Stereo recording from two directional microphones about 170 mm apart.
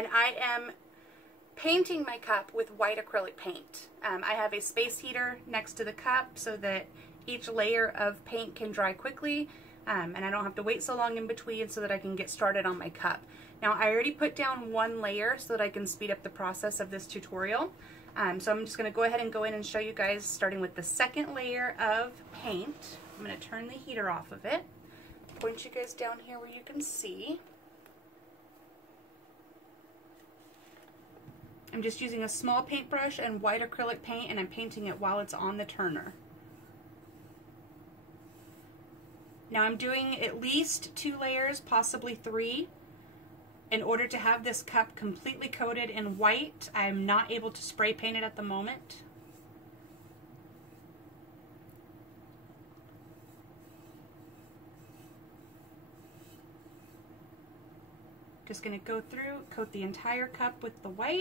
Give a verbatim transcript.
And I am painting my cup with white acrylic paint. Um, I have a space heater next to the cup so that each layer of paint can dry quickly, um, and I don't have to wait so long in between so that I can get started on my cup. Now I already put down one layer so that I can speed up the process of this tutorial. Um, so I'm just going to go ahead and go in and show you guys starting with the second layer of paint. I'm going to turn the heater off of it. Point you guys down here where you can see. I'm just using a small paintbrush and white acrylic paint, and I'm painting it while it's on the turner. Now I'm doing at least two layers, possibly three, in order to have this cup completely coated in white. I'm not able to spray paint it at the moment. Just going to go through, coat the entire cup with the white.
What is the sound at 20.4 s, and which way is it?
A woman's voice, 5° left (ahead or behind).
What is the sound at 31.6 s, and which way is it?
Speech, 40° left (ahead or behind).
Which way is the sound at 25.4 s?
15° left (ahead or behind).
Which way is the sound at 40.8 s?
40° left (ahead or behind).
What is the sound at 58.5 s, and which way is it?
A woman's voice, 40° left (ahead or behind).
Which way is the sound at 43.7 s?
40° left (ahead or behind).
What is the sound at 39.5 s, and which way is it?
Speech, 40° left (ahead or behind).